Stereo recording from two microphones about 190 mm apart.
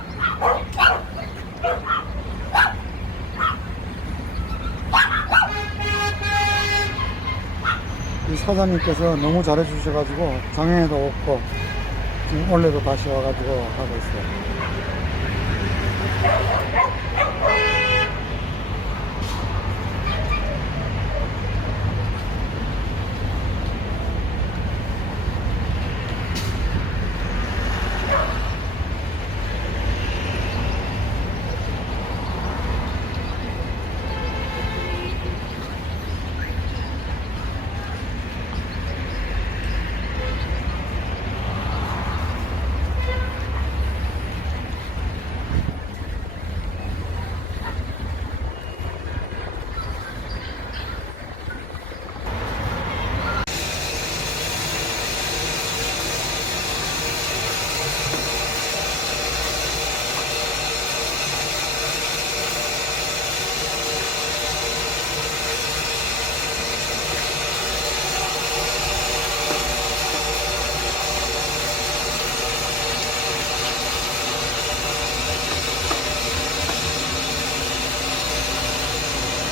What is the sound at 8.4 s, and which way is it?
Speech, 10° right (ahead or behind).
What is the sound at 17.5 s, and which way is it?
Vehicle, 45° left (ahead or behind).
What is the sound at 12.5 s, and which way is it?
Speech, 10° right (ahead or behind).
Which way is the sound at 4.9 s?
20° left (ahead or behind).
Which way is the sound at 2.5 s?
20° left (ahead or behind).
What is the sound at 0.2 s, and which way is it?
Bow-wow, 25° left (ahead or behind).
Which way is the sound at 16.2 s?
45° left (ahead or behind).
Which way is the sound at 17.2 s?
30° left (ahead or behind).